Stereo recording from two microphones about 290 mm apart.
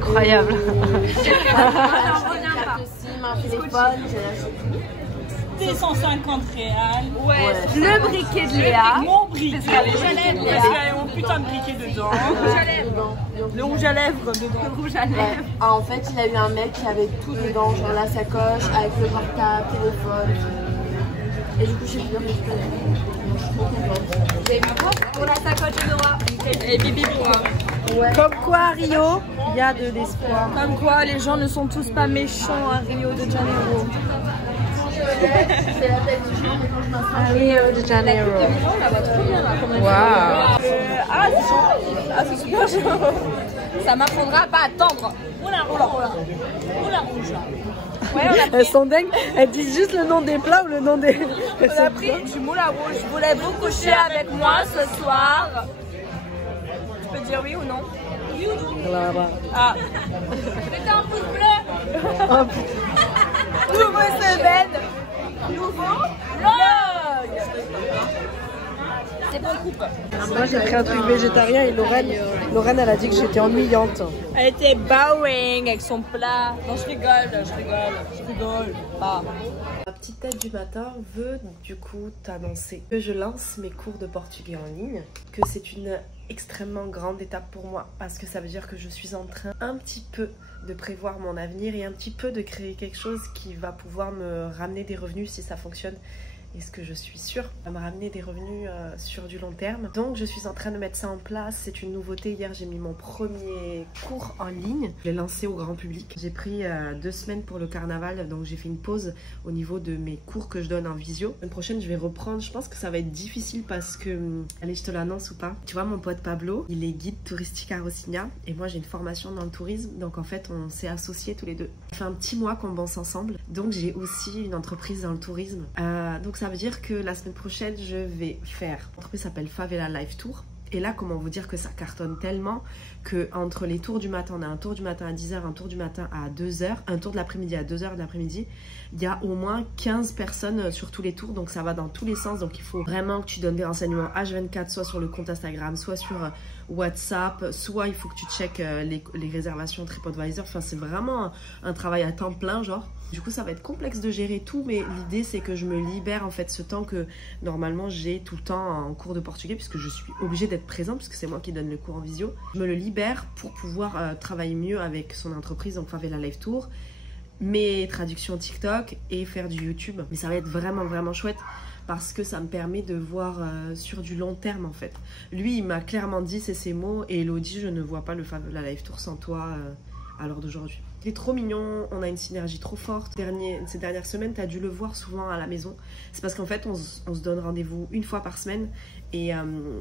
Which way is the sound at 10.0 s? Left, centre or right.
Left.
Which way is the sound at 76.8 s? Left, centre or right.
Left.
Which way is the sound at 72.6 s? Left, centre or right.
Centre.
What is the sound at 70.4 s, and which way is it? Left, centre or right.
A woman's voice, centre.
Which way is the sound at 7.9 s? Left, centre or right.
Centre.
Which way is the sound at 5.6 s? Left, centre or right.
Right.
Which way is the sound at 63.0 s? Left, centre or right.
Right.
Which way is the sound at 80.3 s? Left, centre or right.
Centre.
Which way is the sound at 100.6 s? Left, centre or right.
Centre.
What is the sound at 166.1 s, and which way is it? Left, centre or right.
Speech, centre.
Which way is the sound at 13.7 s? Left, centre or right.
Centre.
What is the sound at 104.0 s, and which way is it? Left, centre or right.
Speech, centre.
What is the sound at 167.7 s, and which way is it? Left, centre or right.
Speech, centre.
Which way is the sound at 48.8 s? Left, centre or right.
Centre.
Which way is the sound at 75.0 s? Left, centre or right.
Centre.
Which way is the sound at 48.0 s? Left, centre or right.
Centre.